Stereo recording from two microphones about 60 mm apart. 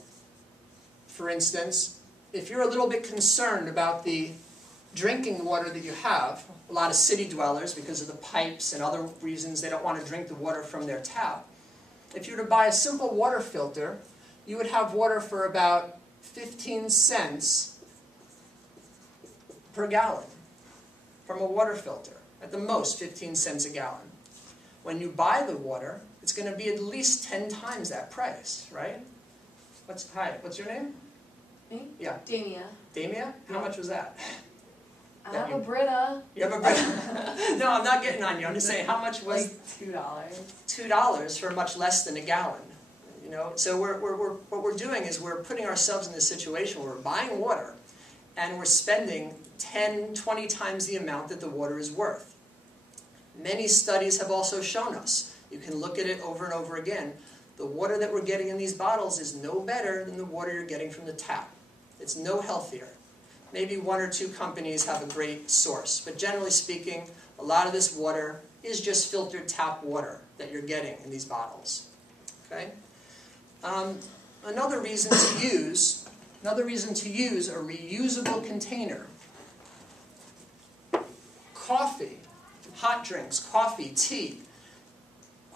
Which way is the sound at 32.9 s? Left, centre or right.
Centre.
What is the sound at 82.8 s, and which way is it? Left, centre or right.
Speech, centre.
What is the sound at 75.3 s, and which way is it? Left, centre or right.
Speech, centre.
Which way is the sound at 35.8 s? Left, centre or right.
Left.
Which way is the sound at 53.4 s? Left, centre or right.
Centre.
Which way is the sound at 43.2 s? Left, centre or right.
Centre.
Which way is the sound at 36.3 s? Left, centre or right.
Centre.